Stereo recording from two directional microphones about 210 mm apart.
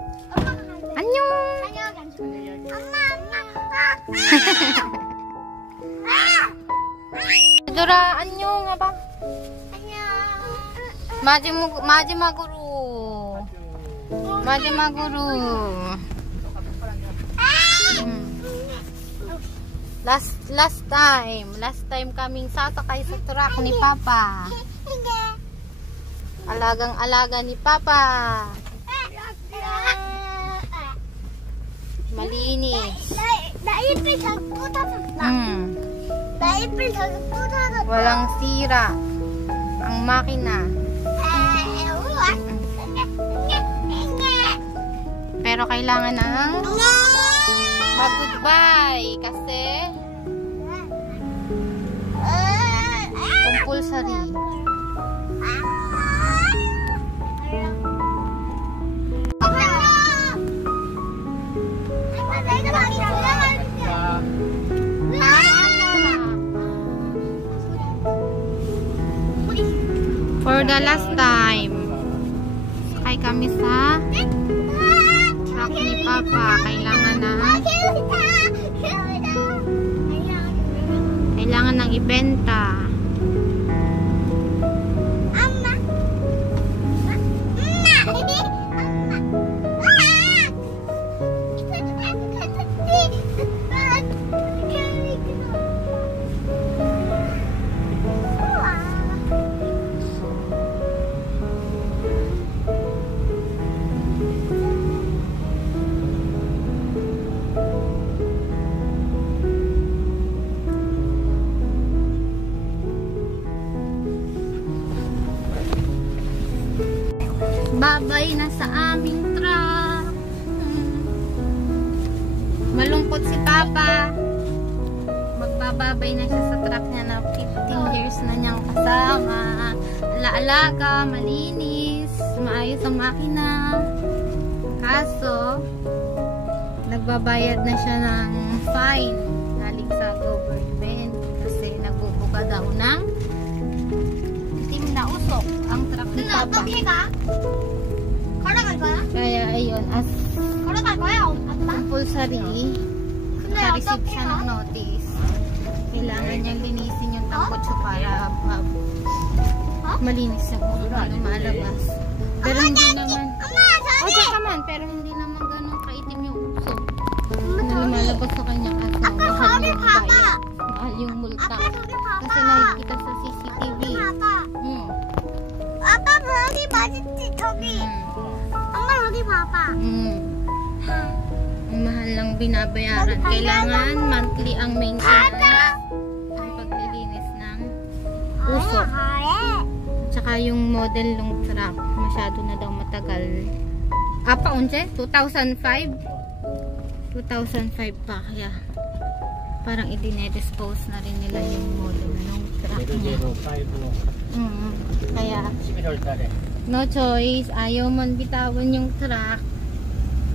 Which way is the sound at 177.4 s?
10° right (ahead or behind).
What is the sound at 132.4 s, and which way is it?
Speech, 5° right (ahead or behind).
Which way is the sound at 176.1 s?
5° right (ahead or behind).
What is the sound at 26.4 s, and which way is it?
A woman's voice, 15° left (ahead or behind).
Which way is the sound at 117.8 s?
5° right (ahead or behind).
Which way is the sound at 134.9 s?
15° right (ahead or behind).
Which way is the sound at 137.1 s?
10° right (ahead or behind).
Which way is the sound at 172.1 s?
15° right (ahead or behind).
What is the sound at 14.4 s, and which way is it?
Speech, centre (ahead or behind).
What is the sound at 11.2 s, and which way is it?
A woman's voice, 5° left (ahead or behind).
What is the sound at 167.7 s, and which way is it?
Children playing, 15° right (ahead or behind).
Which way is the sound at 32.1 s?
30° left (ahead or behind).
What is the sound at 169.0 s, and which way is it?
Music, 15° right (ahead or behind).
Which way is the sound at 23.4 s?
20° left (ahead or behind).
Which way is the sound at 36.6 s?
5° left (ahead or behind).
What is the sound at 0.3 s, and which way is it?
Music, 10° right (ahead or behind).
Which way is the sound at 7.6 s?
Centre (ahead or behind).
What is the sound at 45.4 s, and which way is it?
A woman's voice, centre (ahead or behind).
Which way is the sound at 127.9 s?
10° right (ahead or behind).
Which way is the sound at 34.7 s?
5° right (ahead or behind).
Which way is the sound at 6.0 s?
15° right (ahead or behind).